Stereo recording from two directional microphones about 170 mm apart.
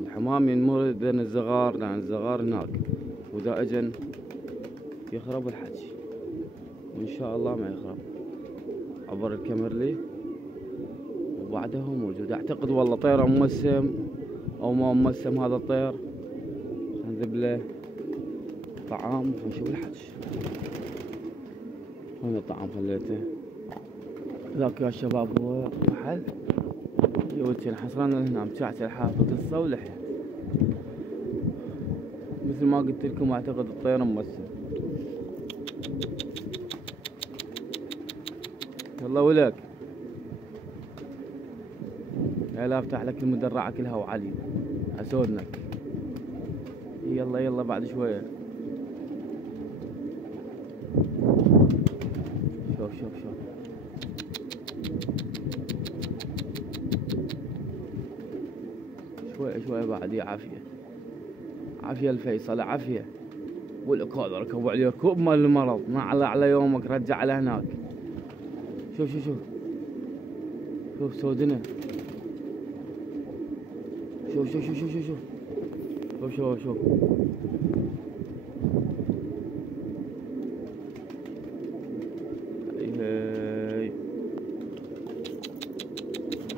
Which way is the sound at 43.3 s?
15° left (ahead or behind).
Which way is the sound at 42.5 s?
15° left (ahead or behind).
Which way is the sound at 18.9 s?
5° left (ahead or behind).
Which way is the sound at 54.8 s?
30° left (ahead or behind).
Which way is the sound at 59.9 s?
20° left (ahead or behind).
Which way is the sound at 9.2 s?
20° left (ahead or behind).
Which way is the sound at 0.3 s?
25° left (ahead or behind).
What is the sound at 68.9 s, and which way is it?
Speech, 20° left (ahead or behind).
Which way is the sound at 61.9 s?
20° left (ahead or behind).